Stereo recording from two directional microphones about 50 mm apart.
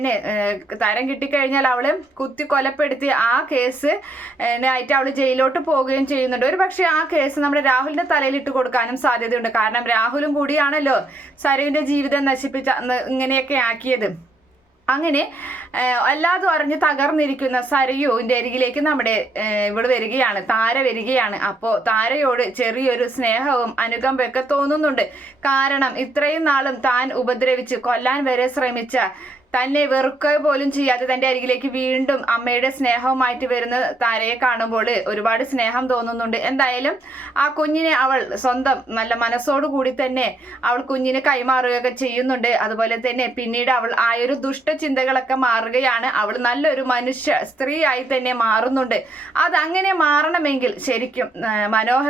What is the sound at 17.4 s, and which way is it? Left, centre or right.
A woman's voice, left.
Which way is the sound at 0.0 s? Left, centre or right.
Left.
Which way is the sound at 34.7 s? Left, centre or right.
Left.